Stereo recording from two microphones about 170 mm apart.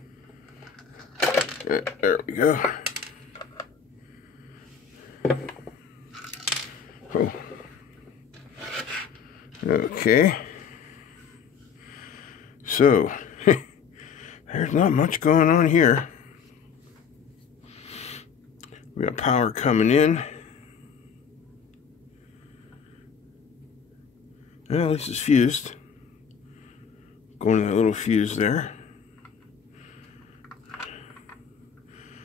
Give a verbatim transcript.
There we go. Oh. Okay. So, there's not much going on here. We got power coming in. Well, this is fused. Going to that little fuse there.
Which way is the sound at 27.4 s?
45° left (ahead or behind).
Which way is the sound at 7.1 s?
55° left (ahead or behind).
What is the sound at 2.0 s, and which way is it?
Speech, 55° left (ahead or behind).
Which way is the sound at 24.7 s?
35° left (ahead or behind).